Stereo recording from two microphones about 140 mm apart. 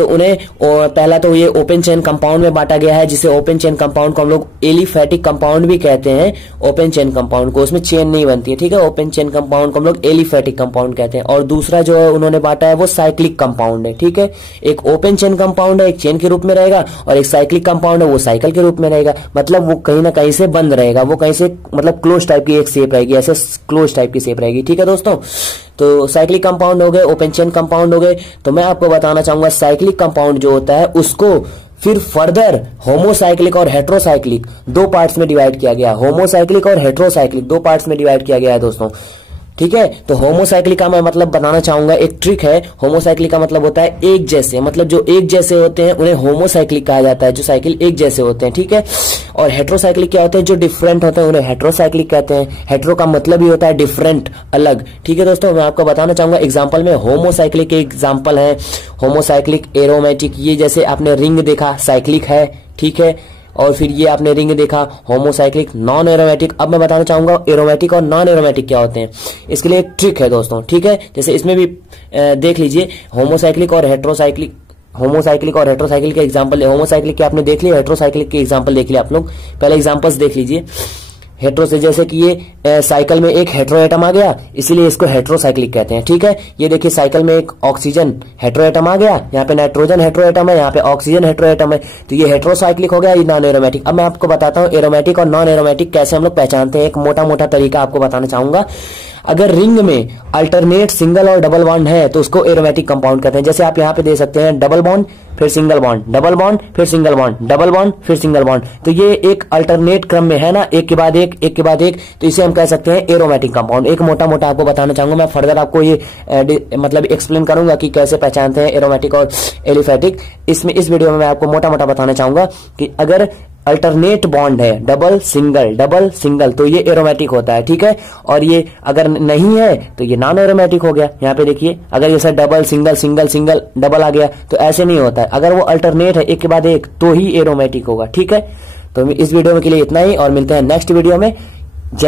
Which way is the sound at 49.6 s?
55° left (ahead or behind).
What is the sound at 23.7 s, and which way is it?
Speech, 30° left (ahead or behind).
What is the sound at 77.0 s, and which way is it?
Speech, 25° left (ahead or behind).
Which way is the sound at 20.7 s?
35° left (ahead or behind).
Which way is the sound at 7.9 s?
25° left (ahead or behind).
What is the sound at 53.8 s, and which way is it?
Speech, 35° left (ahead or behind).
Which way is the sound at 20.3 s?
50° left (ahead or behind).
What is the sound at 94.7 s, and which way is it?
Speech, 25° left (ahead or behind).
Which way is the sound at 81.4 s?
30° left (ahead or behind).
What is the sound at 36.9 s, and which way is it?
Speech, 25° left (ahead or behind).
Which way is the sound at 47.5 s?
40° left (ahead or behind).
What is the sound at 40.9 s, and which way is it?
Speech, 30° left (ahead or behind).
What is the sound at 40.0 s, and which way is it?
Speech, 40° left (ahead or behind).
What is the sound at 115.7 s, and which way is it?
Speech, 20° left (ahead or behind).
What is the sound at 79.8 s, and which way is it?
Speech, 45° left (ahead or behind).